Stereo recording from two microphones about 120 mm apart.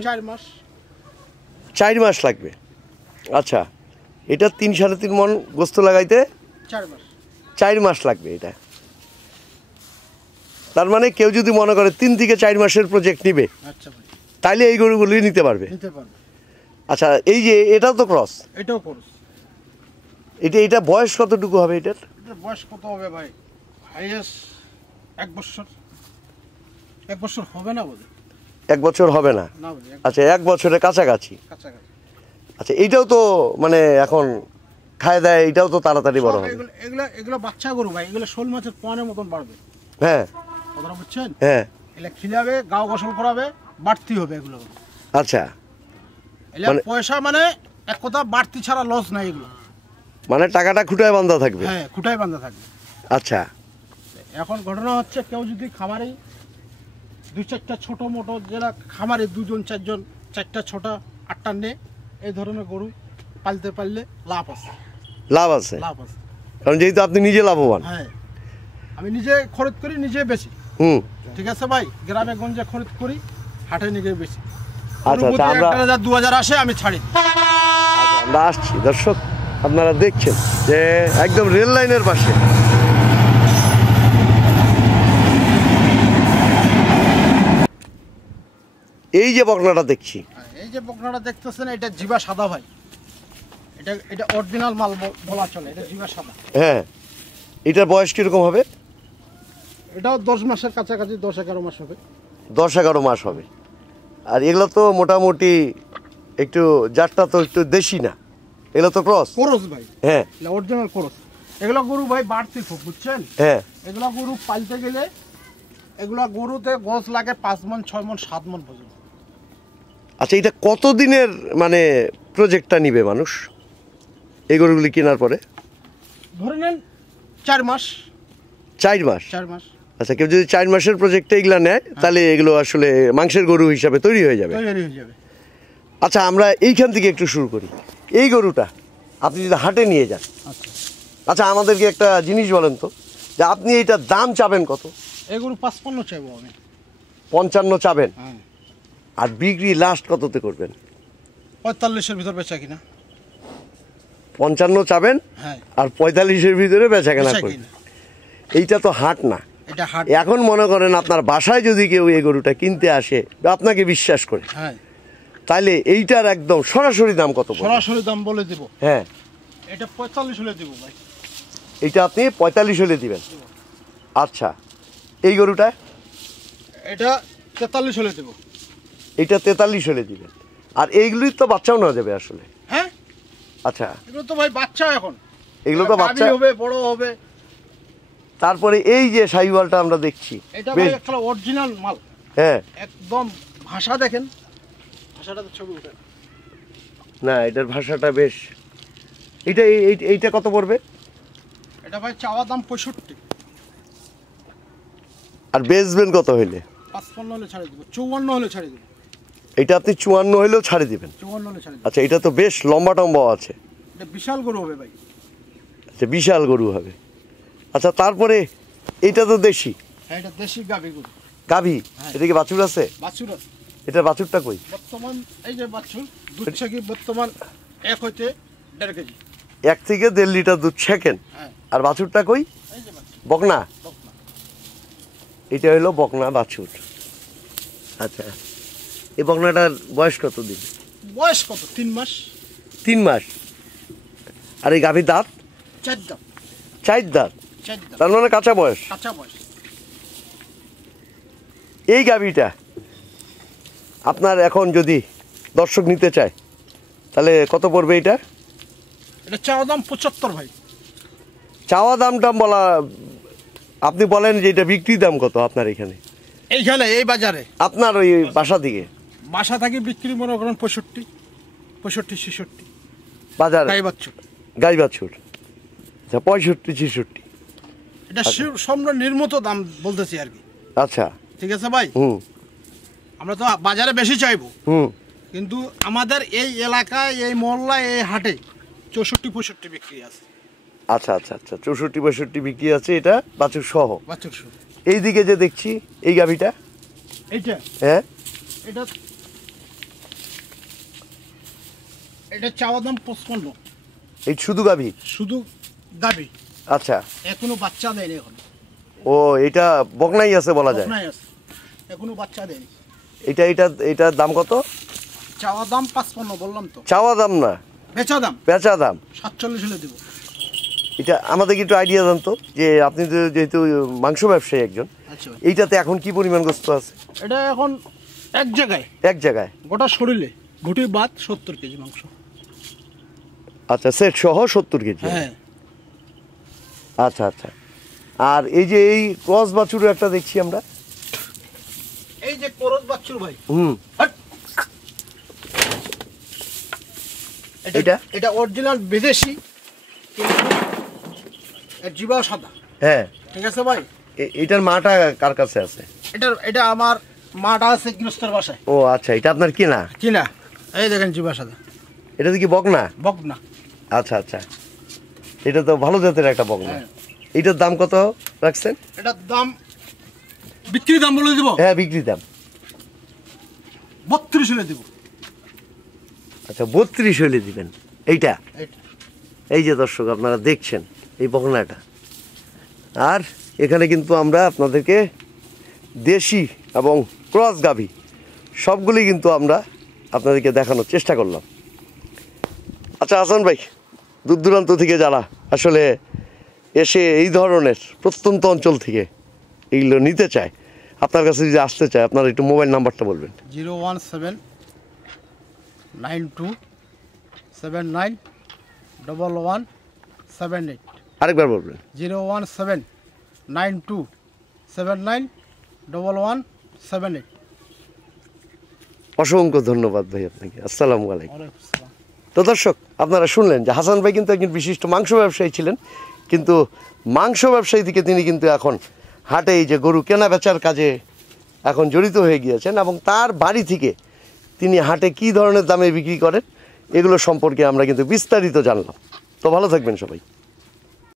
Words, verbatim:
চার মাস চার মাস লাগবে। আচ্ছা, এটা তিন সাড়ে তিন মন গোস্ত লাগাইতে চার মাস চার মাস লাগবে। এটা তার মানে কেউ যদি মনে করে তিন থেকে চার মাসের প্রজেক্ট নিবে, আচ্ছা ভাই, তাইলে এই গরুগুলি নিতে পারবে নিতে পারবে আচ্ছা, এই যে এটাও তো ক্রস, এটাও ক্রস। এটা এটা বয়স কতটুকু হবে? এটার এটার বয়স কত হবে ভাই? হাইয়েস্ট এক বছর। এক বছর হবে না বলে? এক বছর হবে না। আচ্ছা, এক বছরের কাছাকাছি কাছাকাছি। আচ্ছা, এইটাও তো মানে এখন খায় দেয়, এটাও তো তাড়াতাড়ি বড় হবে। এগুলো এগুলো বাচ্চা গরু ভাই, এগুলো শোল মাছের পনের মতন বাড়বে। হ্যাঁ, কথাটা বুঝছেন? হ্যাঁ, এগুলো খিলাবে, গাও গোসল করাবে, বাড়তি হবে এগুলো। আচ্ছা, এগুলো পয়সা মানে এক কথা বাড়তি ছাড়া লস নাই এগুলো, মানে টাকাটা খুঁটায় বাঁধা থাকবে। হ্যাঁ, খুঁটায় বাঁধা থাকবে। আচ্ছা, এখন ঘটনা হচ্ছে কেউ যদি খামারে দুই চারটা ছোট মোটো, যারা খামারে দুজন চারজন চারটা ছোটা আটটা নে, এই ধরনের গরু পালতে পারলে লাভ আছে। লাভ আছে লাভ আছে কারণ যেহেতু আপনি নিজে লাভবান। হ্যাঁ, আমি নিজে খরিদ করি, নিজে বেশি। হুম, ঠিক আছে ভাই, গ্রামে গঞ্জে খরিদ করি, হাটে নিজে বেশি। আচ্ছা আচ্ছা, আমরা দু হাজার আসে আমি ছাড়ি। আমরা আসছি, দর্শক আপনারা দেখছেন যে একদম রেল লাইনের পাশে এই যে বকনাটা দেখছি, এই যে বকনাটা দেখতেছেন, এটা জিবা সাদা ভাই। এটা এটা অরিজিনাল মাল বলা চলে, এটা জিবা সাদা। হ্যাঁ, এটার বয়স কিরকম হবে? এটাও দশ মাসের কাছাকাছি, দশ এগারো মাস হবে। দশ এগারো মাস হবে। আর এগুলো তো মোটামুটি একটু জাতটা তো একটু দেশি না, এগুলো তো ক্রস। ক্রস ভাই। হ্যাঁ, অরিজিনাল ক্রস। এগুলো গরু ভাই বাড়তি খুব, বুঝছেন? হ্যাঁ, এগুলো গরু পালতে গেলে এগুলা গরুতে গোস লাগে পাঁচ মন ছয় মন সাত মন পর্যন্ত। আচ্ছা, এটা কতদিনের মানে প্রজেক্টটা নিবে মানুষ এই গরুগুলি কেনার পরে? ধরে নেন চার মাস। চার মাস চার মাস আচ্ছা, কেউ যদি চার মাসের প্রজেক্টে এগুলো নেয় তাহলে এগুলো আসলে মাংসের গরু হিসাবে তৈরি হয়ে যাবে তৈরি হয়ে যাবে আচ্ছা, আমরা এইখান থেকে একটু শুরু করি। এই গরুটা আপনি যদি হাটে নিয়ে যান, আচ্ছা আচ্ছা আমাদেরকে একটা জিনিস বলেন তো, যে আপনি এইটার দাম চাবেন কত? এই গরু পঞ্চান্ন চাইবো আমি। পঞ্চান্ন চাবেন? আর বিক্রি লাস্ট কততে করবেন? পঁয়তাল্লিশের ভিতরে বেচা কিনা। পঞ্চান্ন চাবেন আর পঁয়তাল্লিশের ভিতরে বেচা কেনা করবেন। এইটা তো হাট না, এটা হাট। এখন মনে করেন আপনার বাসায় যদি কেউ এই গরুটা কিনতে আসে, আপনাকে বিশ্বাস করে, তাহলে এইটার একদম সরাসরি দাম কত? সরাসরি দাম বলে দিব। হ্যাঁ, এটা পঁয়তাল্লিশ হলে দিব ভাই। এটা আপনি পঁয়তাল্লিশ হলে দিবেন। আচ্ছা, এই গরুটা? এটা তেতাল্লিশ হলে দেব। এটা তেতাল্লিশ হলে দিবেন। আর এইগুলির তো বাচ্চাও না যাবে আসলে? হ্যাঁ। আচ্ছা, এগুলো তো ভাই বাচ্চা, এখন এগুলো তো বাচ্চা হবে, বড় হবে। তারপরে এই যে শাহিওয়ালটা আমরা দেখছি, এটা ভাই একটা অরিজিনাল মাল। হ্যাঁ, একদম ভাষা দেখেন, ভাষাটা তো ছবি উঠে না, এটার ভাষাটা বেশ। এটা এইটা কত পড়বে? এটা ভাই চাওয়া দাম পঁয়ষট্টি। আর বেচবেন কত হইলে? পঞ্চান্ন হলে ছাড়ে দেব, চুয়ান্ন হলে ছাড়ে দেব। এটা আপনি চুয়ান্ন হলেও ছাড়ে দিবেন? চুয়ান্ন হলে ছাড়ে দেব। আচ্ছা, এটা তো বেশ লম্বা টম্বা আছে। এটা বিশাল গরু হবে ভাই। আচ্ছা, বিশাল গরু হবে। আচ্ছা, তারপরে এটা তো দেশি। হ্যাঁ, এটা দেশি গাভী গরু। গাভী? এটা কি বাছুর আছে? বাছুর আছে। এটা বাছুরটা কই? বর্তমান এই যে বাছুর দুধ থেকে বর্তমান এক হইতে দেড় কেজি। এক থেকে দেড় লিটার দুধ সেকেন্ড। আর বাছুরটা কই? বকনা। এটা হলো বকনা বাছুর। আচ্ছা, এই বকনাটার বয়স কত দিন? বয়স কত? তিন মাস। তিন মাস। আর এই গাভীর দাঁত? চার দাঁত। চার দাঁত, তার মানে কাঁচা বয়স। কাঁচা বয়স। এই গাভীটা আপনার এখন যদি দর্শক নিতে চায় তাহলে কত পড়বে এটা? এটা চাওয়া দাম পঁচাত্তর ভাই। চাওয়া দামটা বলা, আপনি বলেন যে এটা বিক্রি দাম কত আপনার এখানে? এইখানে এই বাজারে আপনার ওই বাসা থেকে? বাসা থেকে বিক্রি মনে করেন পঁয়ষট্টি পঁয়ষট্টি ছেষট্টি বাজারে। গাই বাছুর। গাই বাছুর, আচ্ছা, পঁয়ষট্টি ছেষট্টি। এটা সম্পূর্ণ নির্মিত দাম বলতেছি আর কি। আচ্ছা, ঠিক আছে ভাই। হুম, আমরা তো বাজারে বেশি চাইবো। হুম, কিন্তু আমাদের এই এলাকায়, এই মহল্লায়, এই হাটে চৌষট্টি পঁয়ষট্টি বিক্রি আছে। আচ্ছা আচ্ছা আচ্ছা, চৌষট্টি পঁয়ষট্টি বিক্রি আছে এটা বাছুর সহ। বাছুর সহ। এইদিকে যে দেখছি এই গাভীটা, এইটা, হ্যাঁ, এটা এটা চাওয়া দাম পঁচপান্ন। এই শুধু গাভী? শুধু গাভী। আচ্ছা, এখনো বাচ্চা দেয়নি এখন। ও, এটা বকনাই আছে বলা যায়? বকনাই আছে, এখনো বাচ্চা দেয়নি। এটা এটা এটার দাম কত? চাওয়া দাম পঁচপান্ন বললাম তো। চাওয়া দাম না, বেচা দাম। বেচা দাম সাতচল্লিশ হলে দেব। এটা আমাদের একটু আইডিয়া দেন তো, যে আপনি তো যেহেতু মাংস ব্যবসায়ী একজন, এইটাতে এখন কি পরিমাণ গোস্ত আছে? এটা এখন এক জায়গায়, এক জায়গায় গোটা শরীরে ঘুটি বাদ সত্তর কেজি মাংস। আচ্ছা, সেট সহ সত্তর কেজি। হ্যাঁ। আচ্ছা আচ্ছা। আর এই যে এই ক্রস বাছুর একটা দেখছি আমরা, এই যে ক্রস বাছুর ভাই। হুম, এটা এটা অরিজিনাল বিদেশি, এর জিবাও সাদা। হ্যাঁ, ঠিক আছে ভাই। এটার মাটা কার কাছে আছে? এটা এটা আমার মাটা আছে গৃহস্থের বাসায়। ও আচ্ছা, এটা আপনার কিনা? কিনা। এই দেখেন জিবা সাদা। এটা কি বকনা? বকনা। আচ্ছা আচ্ছা, এটা তো ভালো জাতের একটা বকনা। এটার দাম কত রাখছেন? এটার দাম বিক্রি দাম বলে দিব? হ্যাঁ, বিক্রি দাম বত্রিশ হলে দিব। আচ্ছা, বত্রিশ হলে দিবেন। এইটা এই যে দর্শক আপনারা দেখছেন এই বকনাটা। আর এখানে কিন্তু আমরা আপনাদেরকে দেশি এবং ক্রস গাভী সবগুলি কিন্তু আমরা আপনাদেরকে দেখানোর চেষ্টা করলাম। আচ্ছা হাসান ভাই, দূর দূরান্ত থেকে যারা আসলে এসে এই ধরনের প্রত্যন্ত অঞ্চল থেকে এইগুলো নিতে চায়, আপনার কাছে যদি আসতে চায়, আপনার একটু মোবাইল নাম্বারটা বলবেন। Zero one seven nine two seven nine double one seven eight. আরেকবার বলবেন। Zero one seven nine two seven nine double one seven eight. অসংখ্য ধন্যবাদ ভাই আপনাকে। আসসালামু আলাইকুম। তো দর্শক আপনারা শুনলেন যে হাসান ভাই কিন্তু একজন বিশিষ্ট মাংস ব্যবসায়ী ছিলেন, কিন্তু মাংস ব্যবসায়ী থেকে তিনি কিন্তু এখন হাটে এই যে গরু কেনা বেচার কাজে এখন জড়িত হয়ে গিয়েছেন, এবং তার বাড়ি থেকে তিনি হাটে কী ধরনের দামে বিক্রি করেন এগুলো সম্পর্কে আমরা কিন্তু বিস্তারিত জানলাম। তো ভালো থাকবেন সবাই।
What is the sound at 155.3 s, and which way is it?
Speech, 5° right (ahead or behind).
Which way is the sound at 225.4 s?
20° right (ahead or behind).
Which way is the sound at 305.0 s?
20° right (ahead or behind).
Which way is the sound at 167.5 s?
15° right (ahead or behind).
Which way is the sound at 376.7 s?
Centre (ahead or behind).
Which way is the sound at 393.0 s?
5° left (ahead or behind).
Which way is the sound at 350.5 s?
Centre (ahead or behind).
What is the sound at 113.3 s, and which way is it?
Speech, centre (ahead or behind).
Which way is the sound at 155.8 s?
15° left (ahead or behind).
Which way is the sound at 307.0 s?
10° right (ahead or behind).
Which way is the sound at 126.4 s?
20° right (ahead or behind).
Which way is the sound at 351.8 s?
15° left (ahead or behind).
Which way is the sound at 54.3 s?
10° right (ahead or behind).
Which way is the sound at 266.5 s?
5° right (ahead or behind).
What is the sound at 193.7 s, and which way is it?
Speech, 10° left (ahead or behind).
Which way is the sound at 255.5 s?
5° left (ahead or behind).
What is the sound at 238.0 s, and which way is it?
Speech, 5° left (ahead or behind).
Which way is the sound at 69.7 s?
5° right (ahead or behind).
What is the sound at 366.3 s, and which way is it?
Speech, 5° right (ahead or behind).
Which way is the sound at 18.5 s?
20° left (ahead or behind).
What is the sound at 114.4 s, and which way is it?
Speech, 30° left (ahead or behind).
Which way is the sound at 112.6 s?
25° left (ahead or behind).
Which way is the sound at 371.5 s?
10° left (ahead or behind).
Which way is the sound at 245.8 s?
20° left (ahead or behind).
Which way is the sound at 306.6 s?
5° left (ahead or behind).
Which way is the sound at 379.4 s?
5° left (ahead or behind).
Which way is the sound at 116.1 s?
25° left (ahead or behind).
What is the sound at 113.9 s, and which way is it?
Speech, 15° left (ahead or behind).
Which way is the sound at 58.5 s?
10° right (ahead or behind).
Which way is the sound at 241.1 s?
10° right (ahead or behind).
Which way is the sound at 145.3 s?
15° right (ahead or behind).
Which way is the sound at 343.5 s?
10° left (ahead or behind).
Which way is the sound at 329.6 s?
20° right (ahead or behind).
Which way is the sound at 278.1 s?
10° right (ahead or behind).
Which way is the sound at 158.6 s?
10° left (ahead or behind).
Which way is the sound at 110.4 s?
35° right (ahead or behind).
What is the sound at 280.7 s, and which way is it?
Speech, 10° left (ahead or behind).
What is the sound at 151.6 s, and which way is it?
A man's voice, 5° right (ahead or behind).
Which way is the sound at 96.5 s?
5° right (ahead or behind).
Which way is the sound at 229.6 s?
5° left (ahead or behind).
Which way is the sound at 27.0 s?
20° right (ahead or behind).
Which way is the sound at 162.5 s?
10° left (ahead or behind).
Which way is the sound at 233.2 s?
5° left (ahead or behind).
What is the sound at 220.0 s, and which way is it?
Speech, 30° right (ahead or behind).